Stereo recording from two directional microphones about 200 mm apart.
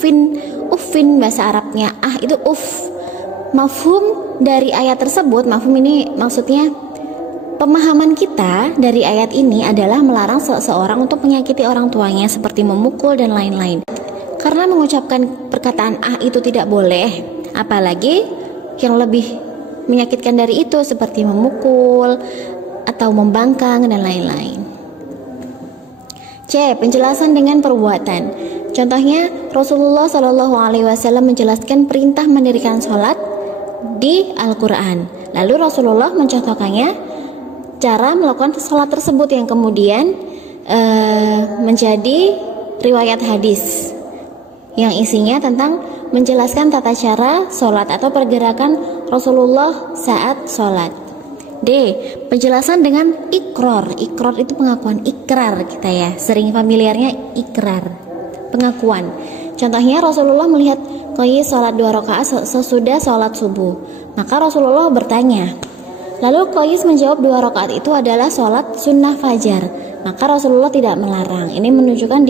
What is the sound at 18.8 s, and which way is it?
A woman's voice, 40° right (ahead or behind).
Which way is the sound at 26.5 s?
40° right (ahead or behind).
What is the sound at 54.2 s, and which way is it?
A woman's voice, 35° right (ahead or behind).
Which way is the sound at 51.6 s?
55° right (ahead or behind).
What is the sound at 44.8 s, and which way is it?
A woman's voice, 40° right (ahead or behind).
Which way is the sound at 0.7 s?
40° right (ahead or behind).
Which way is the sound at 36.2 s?
30° right (ahead or behind).